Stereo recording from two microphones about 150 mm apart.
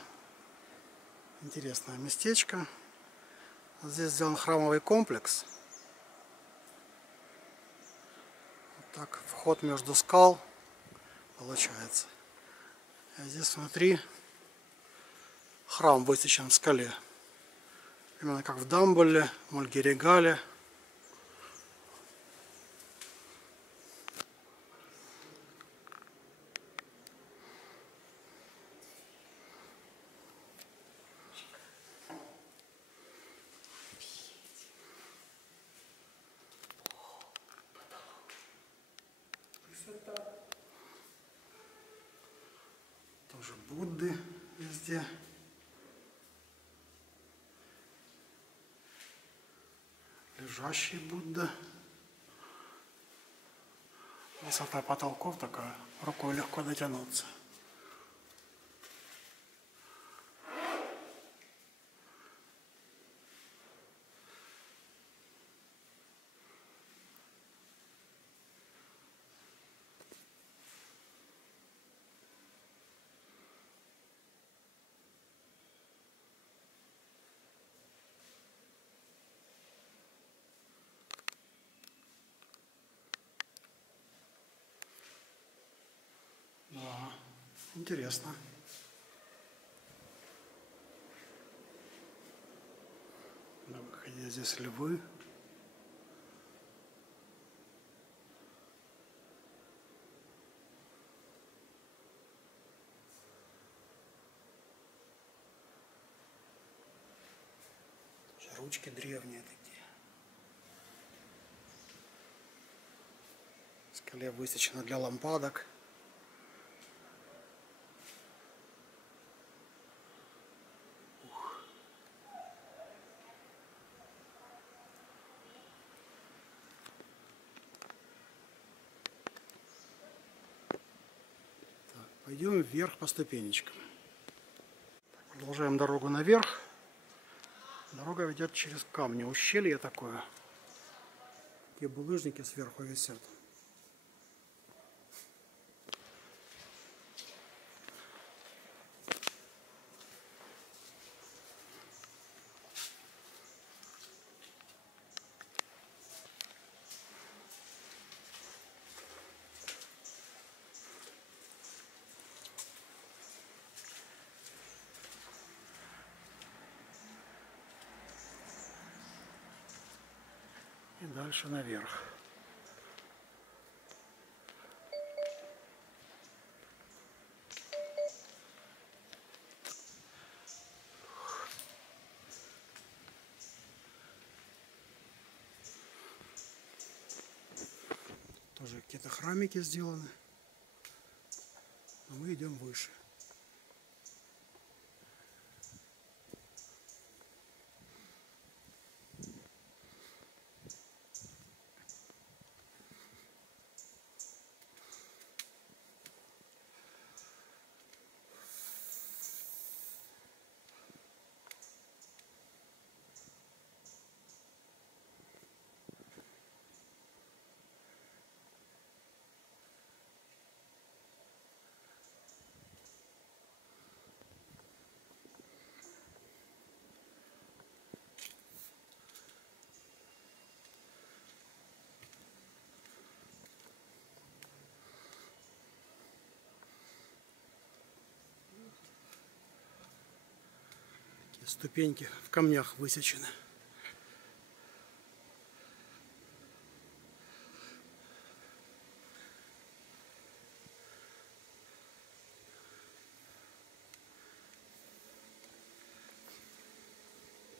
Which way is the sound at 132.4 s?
25° right (ahead or behind).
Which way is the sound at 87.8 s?
Centre (ahead or behind).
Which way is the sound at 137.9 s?
10° right (ahead or behind).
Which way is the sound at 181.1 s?
Centre (ahead or behind).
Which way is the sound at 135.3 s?
5° right (ahead or behind).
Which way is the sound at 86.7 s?
5° right (ahead or behind).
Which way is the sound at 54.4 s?
Centre (ahead or behind).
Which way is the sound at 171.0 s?
10° right (ahead or behind).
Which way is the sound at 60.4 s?
5° right (ahead or behind).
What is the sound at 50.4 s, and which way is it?
Speech, centre (ahead or behind).